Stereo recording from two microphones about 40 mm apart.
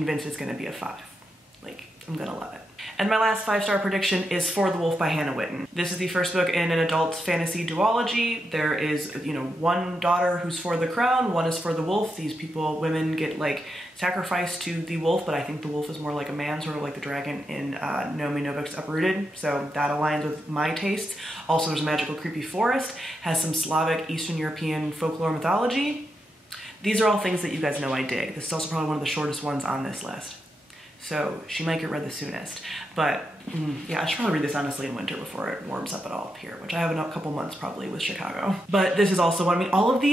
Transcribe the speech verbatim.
convinced it's gonna be a five. Like, I'm gonna love it. And my last five-star prediction is For the Wolf by Hannah Whitten. This is the first book in an adult fantasy duology. There is, you know, one daughter who's for the crown, one is for the wolf. These people, women, get like sacrificed to the wolf, but I think the wolf is more like a man, sort of like the dragon in uh, Naomi Novik's Uprooted. So that aligns with my tastes. Also, there's a magical creepy forest, has some Slavic Eastern European folklore mythology. These are all things that you guys know I dig. This is also probably one of the shortest ones on this list. So she might get read the soonest. But mm, yeah, I should probably read this honestly in winter before it warms up at all up here, which I have in a couple months probably with Chicago. But this is also one, I mean, all of these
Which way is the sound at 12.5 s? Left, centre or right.
Centre.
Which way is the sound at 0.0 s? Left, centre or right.
Centre.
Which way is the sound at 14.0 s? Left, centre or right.
Centre.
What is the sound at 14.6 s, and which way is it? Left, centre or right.
Speech, centre.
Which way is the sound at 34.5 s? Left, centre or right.
Right.